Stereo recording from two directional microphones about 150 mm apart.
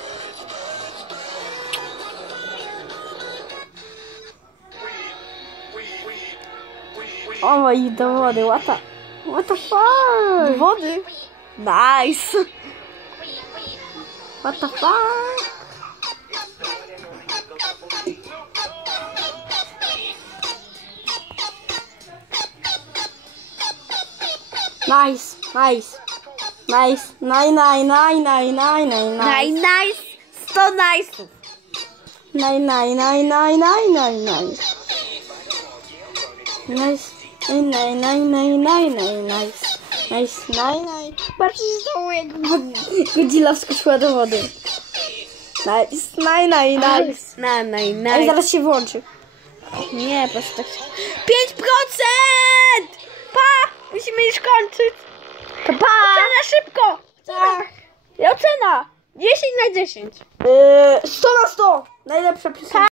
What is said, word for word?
O, ich do wody, what the, what the fuck? Do wody? Nice. What the fuck? Nice, nice, nice, naj, naj, naj, naj, naj, naj, naj, nice, sto nice'ów. Naj, naj, naj, naj, naj, naj, nice. Nice, naj, naj, naj, naj, naj, nice. Nice, naj, naj. Patrzcie znowu jak Godzilla wskoczyła do wody. Nice, naj, naj, nice. Naj, naj, naj. Zaraz się włączy. Nie, po prostu tak się... pięć procent! Pa! Musimy już kończyć. To pa! Ocena szybko! Tak. I ocena! dziesięć na dziesięć. Yy, sto na sto! Najlepsza piosenka.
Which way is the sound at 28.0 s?
50° right (ahead or behind).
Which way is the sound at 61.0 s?
25° right (ahead or behind).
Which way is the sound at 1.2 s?
45° right (ahead or behind).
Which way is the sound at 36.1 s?
35° right (ahead or behind).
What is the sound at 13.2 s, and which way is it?
Music, 20° right (ahead or behind).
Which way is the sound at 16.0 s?
20° right (ahead or behind).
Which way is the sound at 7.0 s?
25° right (ahead or behind).